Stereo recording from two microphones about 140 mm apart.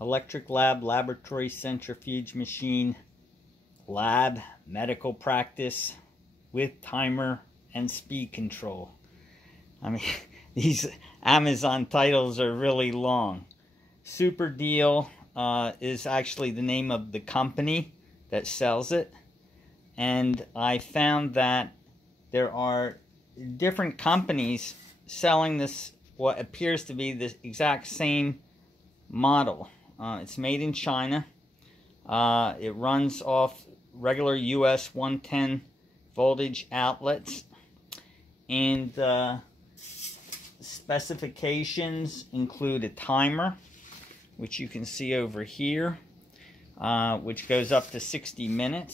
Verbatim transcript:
Electric lab, laboratory, centrifuge machine, lab, medical practice with timer and speed control. I mean, these Amazon titles are really long. Super Deal uh, is actually the name of the company that sells it. And I found that there are different companies selling this, what appears to be the exact same model. Uh, it's made in China. Uh, it runs off regular U S one ten voltage outlets. And uh, specifications include a timer, which you can see over here, uh, which goes up to sixty minutes.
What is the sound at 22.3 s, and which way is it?
Speech, 20° left (ahead or behind).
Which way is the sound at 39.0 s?
30° left (ahead or behind).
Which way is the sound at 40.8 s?
25° left (ahead or behind).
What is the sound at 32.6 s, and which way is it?
Speech, 5° left (ahead or behind).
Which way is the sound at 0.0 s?
15° left (ahead or behind).